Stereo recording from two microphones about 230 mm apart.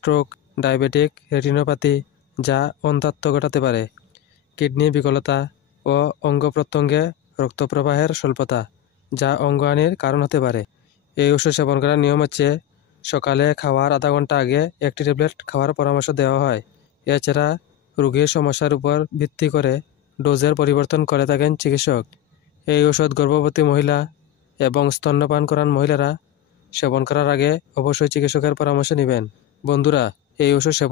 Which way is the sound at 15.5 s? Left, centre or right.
Left.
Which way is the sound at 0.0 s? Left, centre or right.
Left.